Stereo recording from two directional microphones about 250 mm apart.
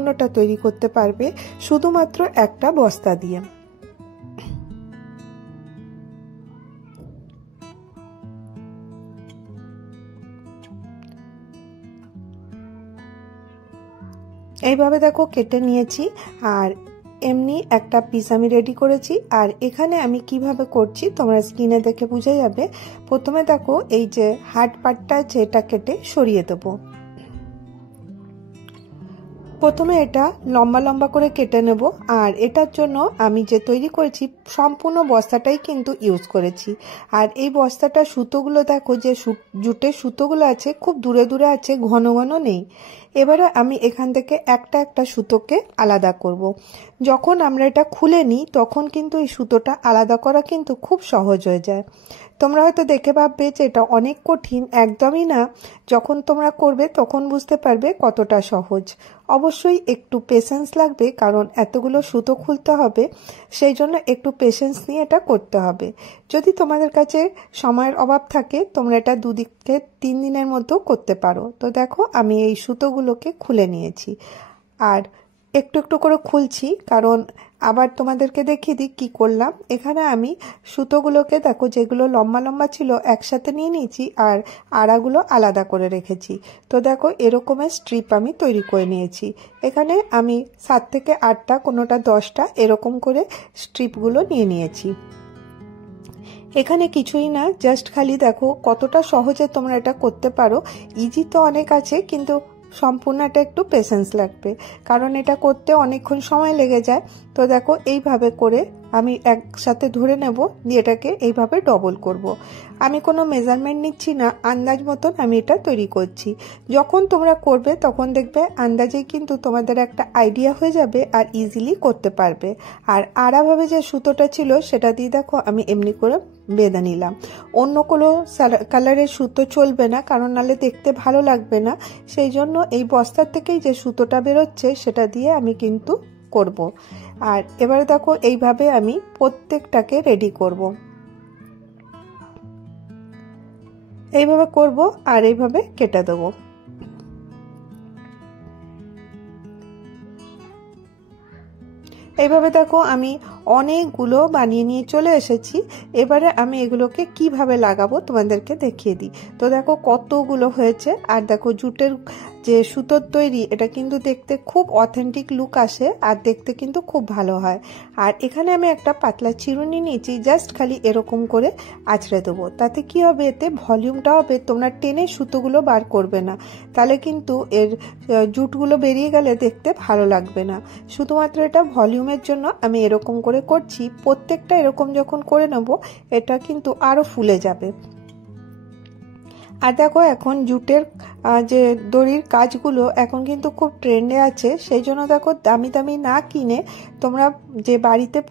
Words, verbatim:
টা তৈরি করতে পারবে শুধুমাত্র একটা বস্তা দিয়ে। এইভাবে দেখো কেটে নিয়েছি আর এমনি একটা পিস আমি রেডি করেছি। আর এখানে আমি কিভাবে করছি তোমরা স্ক্রিনে দেখে বুঝে যাবে। প্রথমে দেখো এই যে হার্ড পার্টটা আছে এটা কেটে সরিয়ে দেব। প্রথমে এটা লম্বা লম্বা করে কেটে নেব। আর এটার জন্য আমি যে তৈরি করেছি সম্পূর্ণ বস্তাটাই কিন্তু ইউজ করেছি। আর এই বস্তাটা সুতোগুলো দেখো যে জুটের সুতোগুলো আছে খুব দূরে দূরে আছে, ঘন ঘন নেই। এবারে আমি এখান থেকে একটা একটা সুতোকে আলাদা করব। যখন আমরা এটা খুলে নিই তখন কিন্তু এই সুতোটা আলাদা করা কিন্তু খুব সহজ হয়ে যায়। তোমরা হয়তো দেখে ভাববে যে এটা অনেক কঠিন, একদমই না। যখন তোমরা করবে তখন বুঝতে পারবে কতটা সহজ। অবশ্যই একটু পেশেন্স লাগবে, কারণ এতগুলো সুতো খুলতে হবে, সেই জন্য একটু পেশেন্স নিয়ে এটা করতে হবে। যদি তোমাদের কাছে সময়ের অভাব থাকে তোমরা এটা দুদিকে তিন দিনের মধ্যেও করতে পারো। তো দেখো আমি এই সুতোগুলোকে খুলে নিয়েছি আর একটু একটু করে খুলছি, কারণ আবার তোমাদেরকে দেখিয়ে দিই কি করলাম। এখানে আমি সুতোগুলোকে দেখো যেগুলো লম্বা লম্বা ছিল একসাথে নিয়ে নিয়েছি আর আড়াগুলো আলাদা করে রেখেছি। তো দেখো এরকমের স্ট্রিপ আমি তৈরি করে নিয়েছি। এখানে আমি সাত থেকে আটটা কোনোটা দশটা এরকম করে স্ট্রিপগুলো নিয়ে নিয়েছি। এখানে কিছুই না, জাস্ট খালি দেখো কতটা সহজে তোমরা এটা করতে পারো। ইজি তো অনেক আছে, কিন্তু সম্পূর্ণটা একটু পেশেন্স লাগবে, কারণ এটা করতে অনেকক্ষণ সময় লেগে যায়। তো দেখো এইভাবে করে আমি একসাথে ধরে নেব, দিয়ে এটাকে এইভাবে ডবল করব। আমি কোনো মেজারমেন্ট নিচ্ছি না, আন্দাজ মতন আমি এটা তৈরি করছি। যখন তোমরা করবে তখন দেখবে আন্দাজেই কিন্তু তোমাদের একটা আইডিয়া হয়ে যাবে আর ইজিলি করতে পারবে। আর আড়াভাবে যে সুতোটা ছিল সেটা দিয়ে দেখো আমি এমনি করে বেঁধে নিলাম। অন্য কোনো কালারের সুতো চলবে না, কারণ নাহলে দেখতে ভালো লাগবে না। সেই জন্য এই বস্তার থেকেই যে সুতোটা বেরোচ্ছে সেটা দিয়ে আমি কিন্তু করব। আর এবারে দেখো এইভাবে আমি প্রত্যেকটাকে রেডি করব, এইভাবে করব আর এইভাবে কেটে দেবো। এইভাবে দেখো আমি অনেকগুলো বানিয়ে নিয়ে চলে এসেছি। এবারে আমি এগুলোকে কিভাবে লাগাবো তোমাদেরকে দেখিয়ে দিই। তো দেখো কতগুলো হয়েছে। আর দেখো জুটের যে সুতোর তৈরি এটা কিন্তু দেখতে খুব অথেন্টিক লুক আসে আর দেখতে কিন্তু খুব ভালো হয়। আর এখানে আমি একটা পাতলা চিরুনি নিয়েছি, জাস্ট খালি এরকম করে আঁচড়ে দেবো। তাতে কি হবে, এতে ভলিউমটা হবে, তোমরা টেনে সুতোগুলো বার করবে না, তাহলে কিন্তু এর জুটগুলো বেরিয়ে গেলে দেখতে ভালো লাগবে না। শুধুমাত্র এটা ভলিউমের জন্য আমি এরকম করে করছি। প্রত্যেকটা এরকম যখন করে নেব এটা কিন্তু আরো ফুলে যাবে। আর দেখো এখন জুটের যে দড়ির কাজগুলো এখন কিন্তু খুব ট্রেন্ডে আছে, সেই জন্য দেখো দামি দামি না কিনে তোমরা যে বাড়িতে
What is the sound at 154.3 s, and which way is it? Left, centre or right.
A woman's voice, right.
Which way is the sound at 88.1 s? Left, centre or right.
Right.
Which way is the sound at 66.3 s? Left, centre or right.
Right.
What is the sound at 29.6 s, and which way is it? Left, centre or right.
A woman's voice, right.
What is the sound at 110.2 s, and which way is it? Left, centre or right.
A woman's voice, right.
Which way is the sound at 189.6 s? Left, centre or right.
Right.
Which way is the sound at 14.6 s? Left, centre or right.
Right.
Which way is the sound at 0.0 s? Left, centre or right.
Right.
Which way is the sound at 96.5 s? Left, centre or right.
Right.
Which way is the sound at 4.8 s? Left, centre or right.
Centre.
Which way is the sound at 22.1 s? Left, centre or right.
Right.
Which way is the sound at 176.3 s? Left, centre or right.
Right.